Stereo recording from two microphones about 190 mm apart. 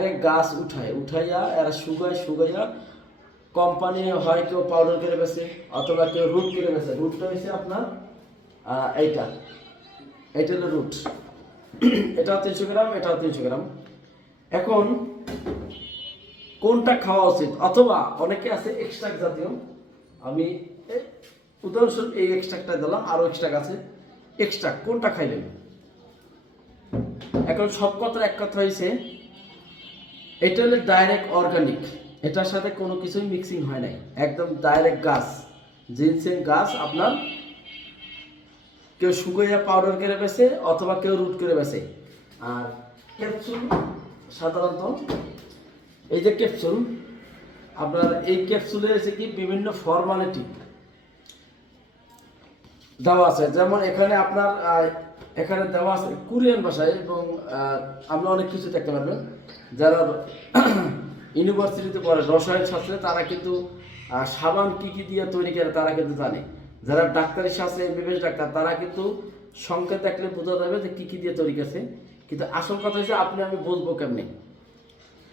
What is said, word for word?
গাছ উঠায় উঠাইয়া এরা শুকায় শুকাইয়া কোম্পানি হয় কেউ পাউডার করে বেছে অথবা কেউ রুট করে বেছে। রুটটা হচ্ছে আপনার এইটা এইটা হলো রুট, এটাও তিনশো গ্রাম এটাও তিনশো গ্রাম। এখন কোনটা খাওয়া উচিত, অথবা অনেকে আছে এক্সট্রাক্ট জাতীয়, আমি উদাহরণস্বরূপ এই এক্সট্রাক্টটা দিলাম, আরও এক্সট্রাক্ট আছে, এক্সট্রাক্ট কোনটা খাইলেন। এখন সব কথার এক কথা হয়েছে এটা হলো ডাইরেক্ট অর্গানিক, এটার সাথে কোনো কিছুই মিক্সিং হয় নাই, একদম ডাইরেক্ট গাছ জিনসেন গাছ আপনার কেউ শুকাইয়া পাউডার করে বেছে অথবা কেউ রুট করে বেছে। আর ক্যাপসুল সাধারণত এই যে ক্যাপসুল আপনার এই ক্যাপসুলে এসে কি বিভিন্ন ফর্মালিটি দেওয়া আছে, যেমন এখানে আপনার এখানে দেওয়া আছে কোরিয়ান ভাষায় এবং আমরা অনেক কিছু দেখতে পারবেন। যারা ইউনিভার্সিটিতে পড়ে রসায়ন শাস্ত্রে তারা কিন্তু সাবান কী কী দিয়ে তৈরি করে তারা কিন্তু জানে। যারা ডাক্তারি শাস্ত্রে এমবিবিএস ডাক্তার তারা কিন্তু সংকেত দেখলে বোঝা যাবে যে কী কী দিয়ে তৈরি করছে, কিন্তু আসল কথা হচ্ছে আপনি আমি বলবো কেমনি।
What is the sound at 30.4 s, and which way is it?
A man's voice, 15° left (ahead or behind).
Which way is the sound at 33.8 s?
15° left (ahead or behind).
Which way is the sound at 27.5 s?
10° left (ahead or behind).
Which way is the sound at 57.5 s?
20° left (ahead or behind).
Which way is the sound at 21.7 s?
10° left (ahead or behind).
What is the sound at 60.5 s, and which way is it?
A man's voice, 15° left (ahead or behind).